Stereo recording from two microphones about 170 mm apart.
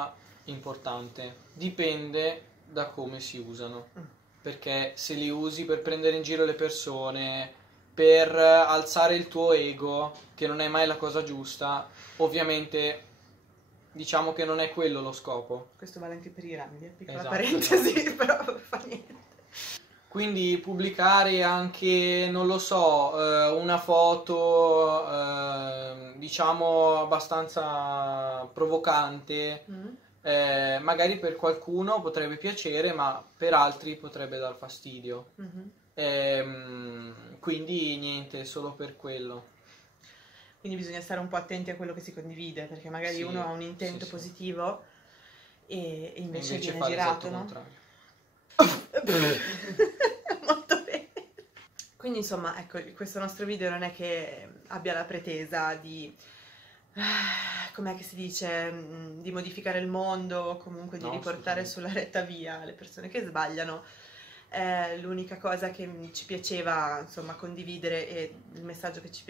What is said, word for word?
importante, dipende da come si usano, perché se li usi per prendere in giro le persone, per alzare il tuo ego, che non è mai la cosa giusta, ovviamente diciamo che non è quello lo scopo. Questo vale anche per i ragni, piccola esatto, parentesi, esatto. Però fa niente. Quindi pubblicare anche, non lo so, eh, una foto eh, diciamo abbastanza provocante, mm. eh, magari per qualcuno potrebbe piacere, ma per altri potrebbe dar fastidio. Mm-hmm. eh, quindi niente, solo per quello. Quindi bisogna stare un po' attenti a quello che si condivide, perché magari sì, uno ha un intento sì, positivo sì. E, e invece, invece viene girato, no? Molto bene. Quindi insomma, ecco, questo nostro video non è che abbia la pretesa di com'è che si dice, di modificare il mondo o comunque di no, riportare sulla retta via le persone che sbagliano. Eh, l'unica cosa che ci piaceva insomma condividere e il messaggio che ci piaceva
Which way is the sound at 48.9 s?
10° left (ahead or behind).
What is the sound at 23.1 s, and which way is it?
Mantra, 20° right (ahead or behind).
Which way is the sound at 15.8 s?
5° left (ahead or behind).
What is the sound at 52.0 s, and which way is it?
Speech, 5° left (ahead or behind).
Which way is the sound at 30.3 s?
20° right (ahead or behind).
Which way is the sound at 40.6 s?
5° left (ahead or behind).